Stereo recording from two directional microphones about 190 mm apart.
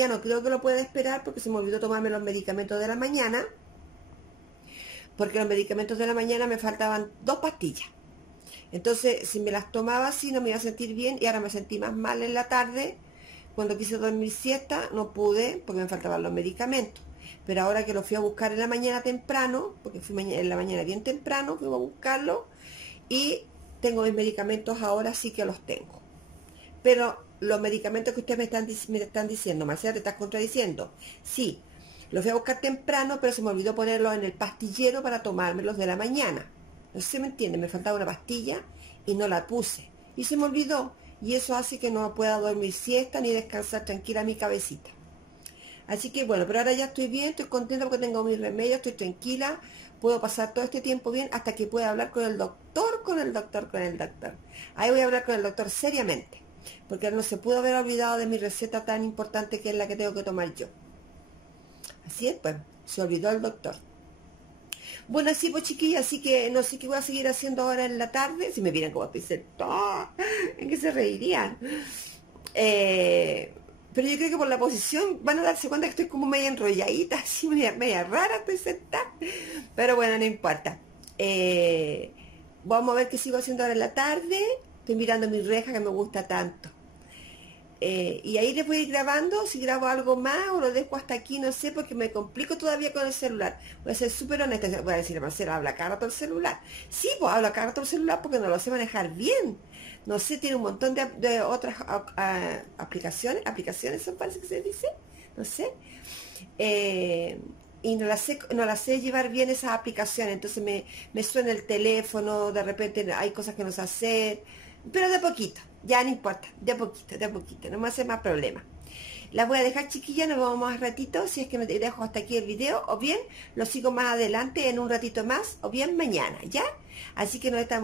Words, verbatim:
Ya no creo que lo pueda esperar porque se me olvidó tomarme los medicamentos de la mañana. Porque los medicamentos de la mañana me faltaban dos pastillas. Entonces, si me las tomaba así no me iba a sentir bien y ahora me sentí más mal en la tarde. Cuando quise dormir siesta no pude porque me faltaban los medicamentos. Pero ahora que lo fui a buscar en la mañana temprano, porque fui en la mañana bien temprano, fui a buscarlo y tengo mis medicamentos ahora, sí que los tengo. Pero los medicamentos que ustedes me están, me están diciendo, Marcela, te estás contradiciendo. Sí, los fui a buscar temprano, pero se me olvidó ponerlos en el pastillero para tomármelos de la mañana. No sé si me entienden, me faltaba una pastilla y no la puse. Y se me olvidó, y eso hace que no pueda dormir siesta ni descansar tranquila mi cabecita. Así que bueno, pero ahora ya estoy bien, estoy contenta porque tengo mis remedios, estoy tranquila. Puedo pasar todo este tiempo bien hasta que pueda hablar con el doctor, con el doctor, con el doctor. Ahí voy a hablar con el doctor seriamente, porque él no se pudo haber olvidado de mi receta tan importante que es la que tengo que tomar yo. Así es, pues, se olvidó el doctor. Bueno, así pues, chiquillas, así que no sé qué voy a seguir haciendo ahora en la tarde. Si me vieran cómo estoy sentada, ¿en qué se reirían? Eh, pero yo creo que por la posición van a darse cuenta que estoy como media enrolladita, así media, media rara, estoy sentada. Pero bueno, no importa. Eh, vamos a ver qué sigo haciendo ahora en la tarde. Estoy mirando mi reja que me gusta tanto. Eh, y ahí les voy a ir grabando, si grabo algo más o lo dejo hasta aquí, no sé, porque me complico todavía con el celular. Voy a ser súper honesta, voy a decir, Marcela, habla cada rato el celular. Sí, pues habla cada rato el celular porque no lo sé manejar bien. No sé, tiene un montón de, de otras uh, uh, aplicaciones, aplicaciones son, parece que se dice, no sé. Eh, y no la sé, no la sé llevar bien esas aplicaciones, entonces me, me suena el teléfono, de repente hay cosas que no sé hacer, pero de poquito. Ya no importa, de a poquito, de a poquito, no me hace más problema. Las voy a dejar, chiquillas, nos vamos más ratito, si es que me dejo hasta aquí el video, o bien lo sigo más adelante en un ratito más, o bien mañana, ¿ya? Así que nos estamos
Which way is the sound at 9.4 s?
25° right (ahead or behind).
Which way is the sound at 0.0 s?
20° right (ahead or behind).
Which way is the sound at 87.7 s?
25° right (ahead or behind).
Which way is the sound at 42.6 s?
25° right (ahead or behind).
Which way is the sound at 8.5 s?
25° right (ahead or behind).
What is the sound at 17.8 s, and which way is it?
Speech, 25° right (ahead or behind).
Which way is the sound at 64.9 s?
25° right (ahead or behind).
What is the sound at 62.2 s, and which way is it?
Speech, 25° right (ahead or behind).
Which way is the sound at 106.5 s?
25° right (ahead or behind).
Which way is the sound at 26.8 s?
25° right (ahead or behind).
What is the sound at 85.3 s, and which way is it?
Speech, 25° right (ahead or behind).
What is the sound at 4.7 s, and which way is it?
Speech, 25° right (ahead or behind).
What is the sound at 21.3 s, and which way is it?
A woman's voice, 25° right (ahead or behind).